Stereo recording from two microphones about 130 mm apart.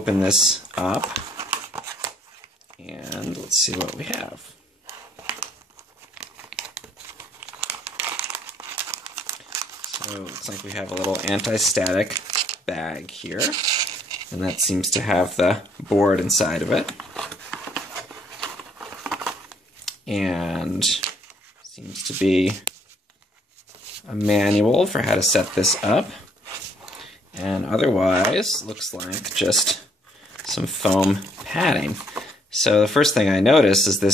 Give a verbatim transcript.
Open this up, and let's see what we have. So it looks like we have a little anti-static bag here, and that seems to have the board inside of it. And seems to be a manual for how to set this up. And otherwise, looks like just some foam padding. So the first thing I noticed is this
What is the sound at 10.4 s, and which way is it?
Speech, centre (ahead or behind).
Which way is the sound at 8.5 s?
20° right (ahead or behind).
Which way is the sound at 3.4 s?
Centre (ahead or behind).